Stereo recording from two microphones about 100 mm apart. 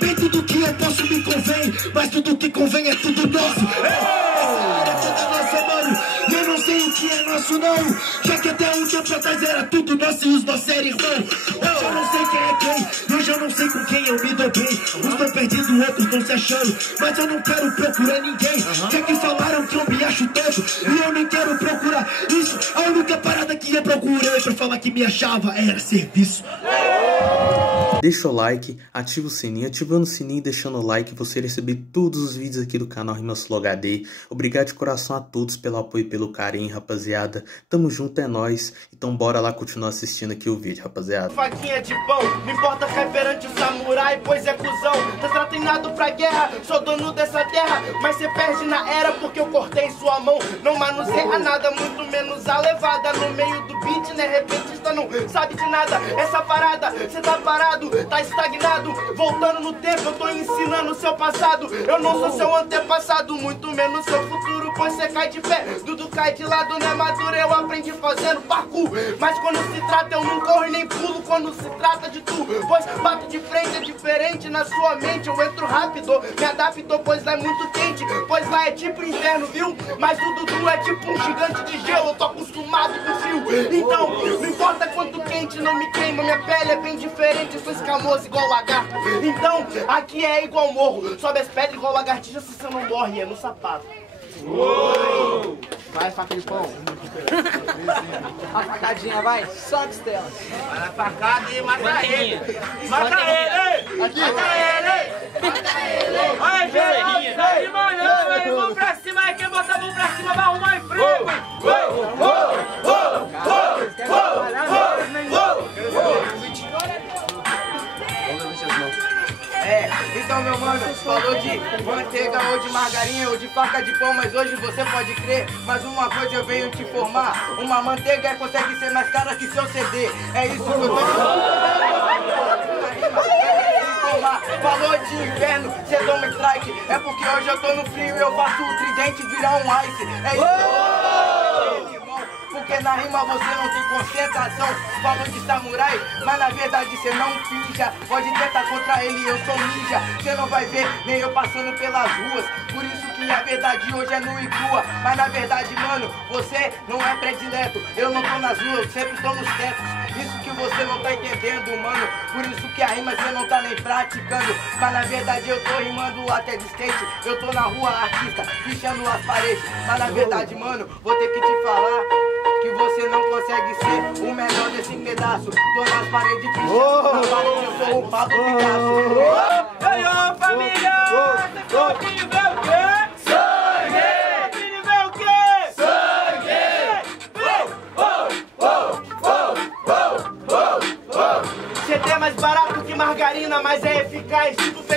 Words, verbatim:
tem tudo que eu posso me convém, mas tudo que convém é tudo nosso. Essa área é toda nossa, mano. E eu não sei o que é nosso, não. Já que até um tempo atrás era tudo nosso e os nossos eram irmão. Hoje eu não sei quem é quem, hoje eu não sei com quem eu me dou bem. Uns tão perdidos, outros tão se achando, mas eu não quero procurar ninguém. Já que falaram que eu me acho tanto, e eu nem quero procurar isso. A única parada que eu procurei pra falar que me achava era serviço. Deixa o like, ativa o sininho, ativando o sininho e deixando o like, você receber todos os vídeos aqui do canal Rimas Flow H D. Obrigado de coração a todos pelo apoio e pelo carinho, rapaziada. Tamo junto, é nóis. Então bora lá continuar assistindo aqui o vídeo, rapaziada. Faquinha de pão, não importa cair perante o samurai, pois é cuzão. Tá treinado pra guerra, sou dono dessa terra, mas cê perde na era porque eu cortei sua mão. Não manuseia nada, muito menos a levada no meio do beat, né? Repentista não sabe de nada. Essa parada, cê tá parado, tá estagnado. Voltando no tempo, eu tô ensinando o seu passado. Eu não sou seu antepassado, muito menos seu futuro, pois cê cai de pé, tudo cai de lado, né? Maduro eu aprendi fazendo parkour, mas quando se trata eu não corro e nem pulo quando se trata de tu, pois bato de frente, é diferente na sua mente. Eu entro rápido, me adapto, pois lá é muito quente, pois lá é tipo inverno, viu? Mas o Dudu é tipo um gigante de gelo, eu tô acostumado com frio. Então, não importa quanto quente, não me queima, minha pele é bem diferente, eu sou escamoso igual lagarto. Então, aqui é igual morro, sobe as pedras igual lagartixa, se você não morre, é no sapato. Uou! Vai, faca de pão. A facadinha, vai. Só costela. Vai na facada e mata ele. Mata ele! Aqui. Mata ele! Mata ele! Olha, gente! Aí, mano, vai, mão pra cima. Aí quem bota a mão pra cima vai arrumar emprego. É, então meu mano, falou de manteiga ou de margarina ou de faca de pão, mas hoje você pode crer, mas uma coisa eu venho te informar, uma manteiga consegue ser mais cara que seu C D, é isso que eu tô falou de inverno, cê toma strike, é porque hoje eu tô no frio e eu faço o tridente virar um ice, é isso que eu tô porque na rima você não tem concentração. Falo de samurai, mas na verdade cê não finja. Pode tentar contra ele, eu sou ninja. Cê não vai ver, nem eu passando pelas ruas. Por isso que a verdade hoje é nua e crua. Mas na verdade, mano, você não é predileto. Eu não tô nas ruas, eu sempre tô nos tetos. Isso que você não tá entendendo, mano. Por isso que a rima você não tá nem praticando. Mas na verdade eu tô rimando até de skate. Eu tô na rua artista, pichando as paredes. Mas na verdade, mano, vou ter que te falar que você não consegue ser o melhor desse pedaço. Tô nas paredes pichando, oh, na parede eu sou o Pablo Picasso. Ei, ô família, você tá querendo ver o quê? Sangue! Querendo ver o quê? Sangue! Oh, oh, oh, oh, oh, oh. Você é mais barato que margarina, mas é eficaz.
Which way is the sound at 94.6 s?
15° right (ahead or behind).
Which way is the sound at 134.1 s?
5° right (ahead or behind).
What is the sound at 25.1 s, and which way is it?
Speech, 25° right (ahead or behind).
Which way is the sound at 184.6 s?
5° left (ahead or behind).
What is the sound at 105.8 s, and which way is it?
Speech, centre (ahead or behind).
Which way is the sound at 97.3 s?
30° right (ahead or behind).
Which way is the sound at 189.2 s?
Centre (ahead or behind).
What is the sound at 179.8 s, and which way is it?
Music, 15° left (ahead or behind).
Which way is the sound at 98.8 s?
40° left (ahead or behind).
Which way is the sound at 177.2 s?
5° right (ahead or behind).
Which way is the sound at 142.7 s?
5° right (ahead or behind).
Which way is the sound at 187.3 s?
5° left (ahead or behind).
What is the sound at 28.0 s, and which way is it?
Speech, 35° left (ahead or behind).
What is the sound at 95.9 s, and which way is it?
Speech, 45° left (ahead or behind).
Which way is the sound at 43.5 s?
Centre (ahead or behind).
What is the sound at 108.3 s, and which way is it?
Music, 5° left (ahead or behind).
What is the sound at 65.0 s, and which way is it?
Speech, centre (ahead or behind).